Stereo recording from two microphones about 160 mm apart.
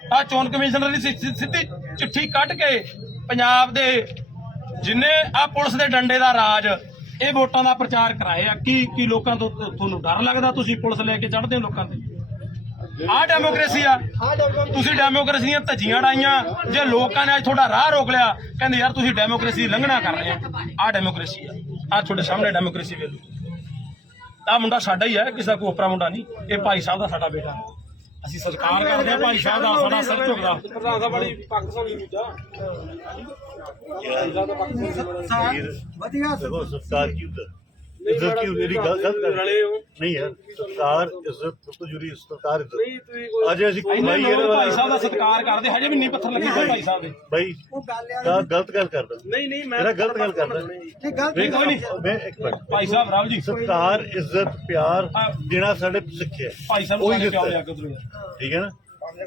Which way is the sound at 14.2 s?
55° left (ahead or behind).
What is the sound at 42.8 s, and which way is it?
A man's voice, 15° left (ahead or behind).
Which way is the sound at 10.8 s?
45° left (ahead or behind).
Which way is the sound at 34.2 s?
25° left (ahead or behind).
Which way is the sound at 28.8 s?
20° left (ahead or behind).